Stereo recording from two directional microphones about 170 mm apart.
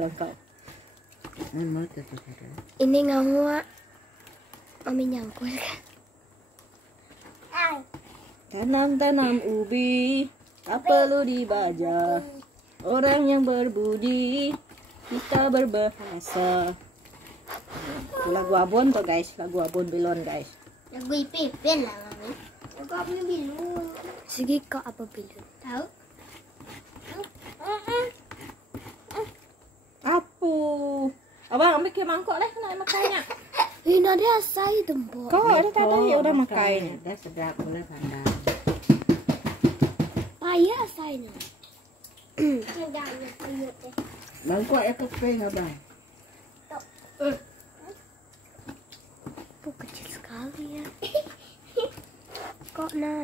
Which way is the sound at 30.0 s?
35° right (ahead or behind).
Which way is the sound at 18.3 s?
35° right (ahead or behind).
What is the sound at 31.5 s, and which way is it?
Speech, 35° right (ahead or behind).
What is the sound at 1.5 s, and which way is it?
Speech, 55° left (ahead or behind).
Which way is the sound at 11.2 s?
30° right (ahead or behind).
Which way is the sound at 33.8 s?
25° right (ahead or behind).